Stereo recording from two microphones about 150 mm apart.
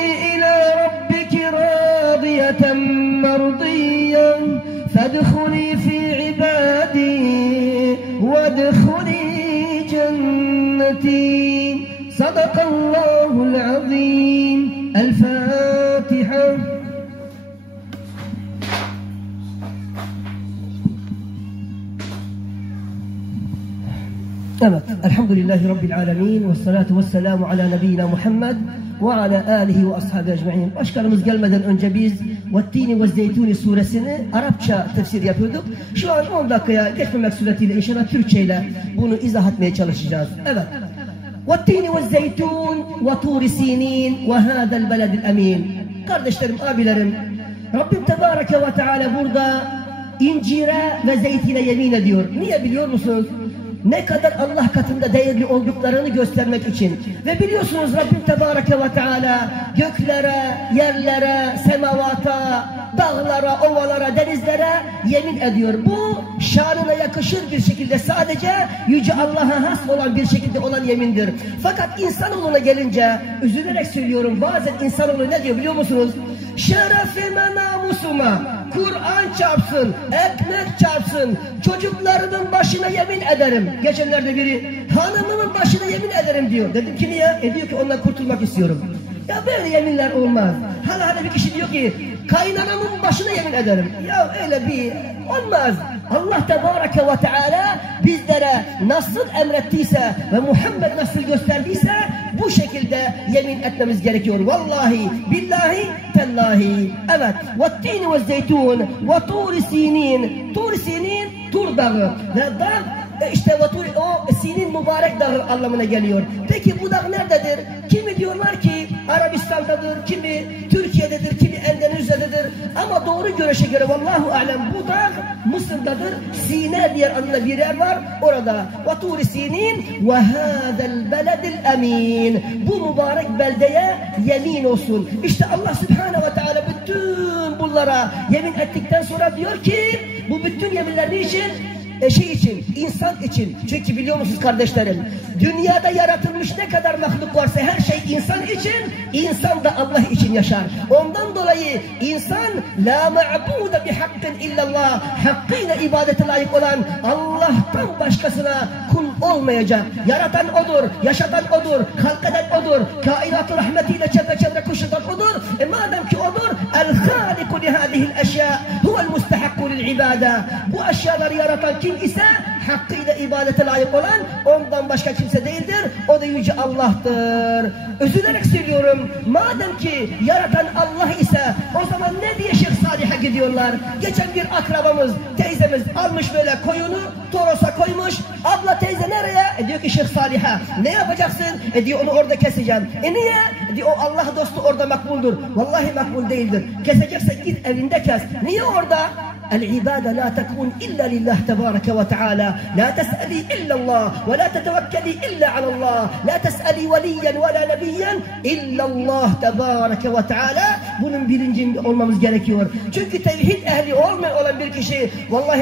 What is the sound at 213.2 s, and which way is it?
A man's voice, 20° left (ahead or behind).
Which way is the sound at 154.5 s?
35° left (ahead or behind).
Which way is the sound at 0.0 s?
20° left (ahead or behind).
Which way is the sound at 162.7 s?
25° left (ahead or behind).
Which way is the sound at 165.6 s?
30° left (ahead or behind).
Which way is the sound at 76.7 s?
30° left (ahead or behind).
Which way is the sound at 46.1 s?
35° left (ahead or behind).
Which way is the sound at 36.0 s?
35° left (ahead or behind).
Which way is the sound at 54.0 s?
35° left (ahead or behind).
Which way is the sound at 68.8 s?
35° left (ahead or behind).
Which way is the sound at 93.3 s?
25° left (ahead or behind).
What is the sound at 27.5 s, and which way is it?
A man's voice, 30° left (ahead or behind).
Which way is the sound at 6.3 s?
35° left (ahead or behind).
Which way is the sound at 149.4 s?
35° left (ahead or behind).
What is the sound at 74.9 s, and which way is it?
A man's voice, 35° left (ahead or behind).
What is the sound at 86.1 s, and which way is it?
A man's voice, 25° left (ahead or behind).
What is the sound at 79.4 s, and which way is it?
A man's voice, 30° left (ahead or behind).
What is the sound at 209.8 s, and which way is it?
A man's voice, 20° left (ahead or behind).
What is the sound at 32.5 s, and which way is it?
A man's voice, 30° left (ahead or behind).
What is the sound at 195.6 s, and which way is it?
Speech, 40° left (ahead or behind).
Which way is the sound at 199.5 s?
20° left (ahead or behind).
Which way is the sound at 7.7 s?
25° left (ahead or behind).